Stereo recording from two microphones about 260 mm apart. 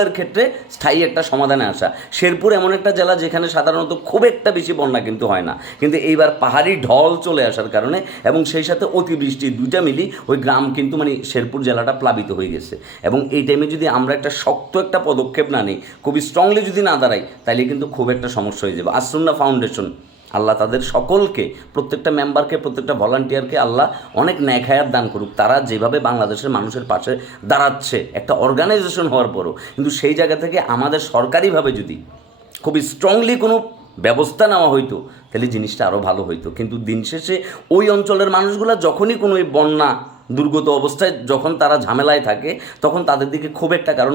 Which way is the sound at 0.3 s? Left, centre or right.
Centre.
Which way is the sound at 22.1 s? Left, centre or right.
Centre.